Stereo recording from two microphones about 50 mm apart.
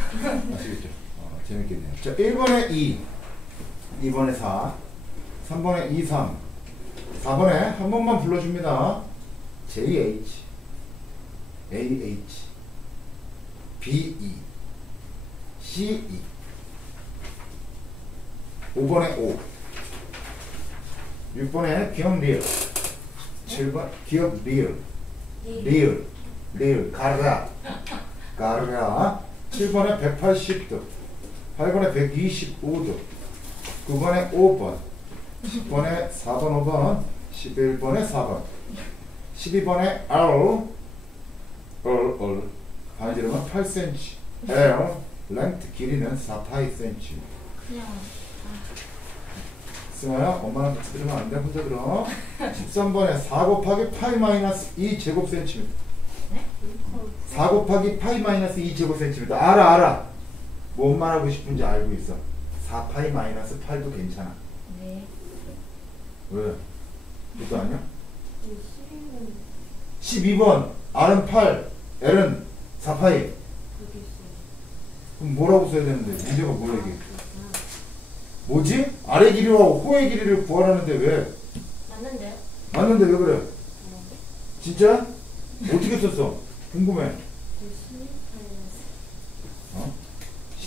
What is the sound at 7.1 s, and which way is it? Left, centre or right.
Speech, centre.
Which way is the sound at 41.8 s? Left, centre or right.
Centre.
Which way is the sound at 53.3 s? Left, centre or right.
Centre.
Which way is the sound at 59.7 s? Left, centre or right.
Centre.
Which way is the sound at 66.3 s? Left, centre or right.
Centre.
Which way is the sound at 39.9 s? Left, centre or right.
Centre.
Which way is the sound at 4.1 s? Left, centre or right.
Centre.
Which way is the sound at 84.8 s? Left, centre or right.
Centre.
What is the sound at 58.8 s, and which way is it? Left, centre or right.
A man's voice, centre.